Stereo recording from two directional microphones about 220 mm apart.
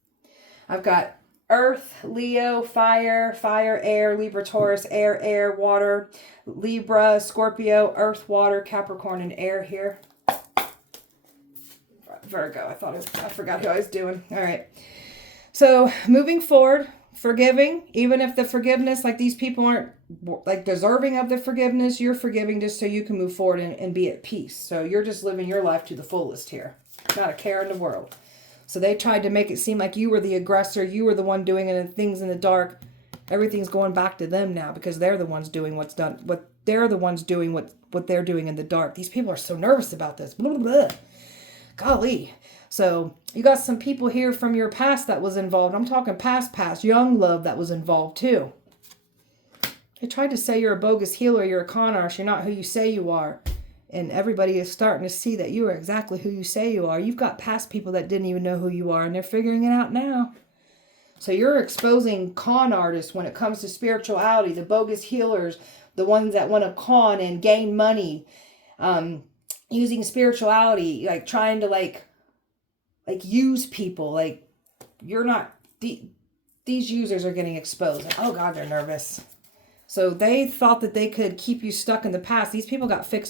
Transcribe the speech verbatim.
I've got Earth, Leo, Fire, Fire, Air, Libra, Taurus, Air, Air, Water, Libra, Scorpio, Earth, Water, Capricorn, and Air here. Virgo. I thought I, I forgot who I was doing. All right. So moving forward, forgiving, even if the forgiveness, like these people aren't like deserving of the forgiveness, you're forgiving just so you can move forward and, and be at peace. So you're just living your life to the fullest here. Not a care in the world. So they tried to make it seem like you were the aggressor. You were the one doing it and things in the dark. Everything's going back to them now because they're the ones doing what's done. What they're the ones doing what, what they're doing in the dark. These people are so nervous about this. Blah, blah, blah. Golly. So you got some people here from your past that was involved. I'm talking past, past, young love that was involved too. They tried to say you're a bogus healer. You're a con artist. You're not who you say you are. And everybody is starting to see that you are exactly who you say you are. You've got past people that didn't even know who you are, and they're figuring it out now. So you're exposing con artists when it comes to spirituality, the bogus healers, the ones that want to con and gain money, um, using spirituality, like trying to like, like use people. Like you're not, the, these users are getting exposed. Oh God, they're nervous. So they thought that they could keep you stuck in the past. These people got fixed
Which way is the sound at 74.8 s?
40° right (ahead or behind).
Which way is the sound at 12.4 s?
50° right (ahead or behind).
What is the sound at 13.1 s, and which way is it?
Speech, 30° right (ahead or behind).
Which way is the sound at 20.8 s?
45° right (ahead or behind).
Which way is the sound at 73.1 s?
35° right (ahead or behind).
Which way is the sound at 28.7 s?
40° right (ahead or behind).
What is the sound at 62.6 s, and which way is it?
Speech, 45° right (ahead or behind).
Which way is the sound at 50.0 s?
45° right (ahead or behind).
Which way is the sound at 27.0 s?
30° right (ahead or behind).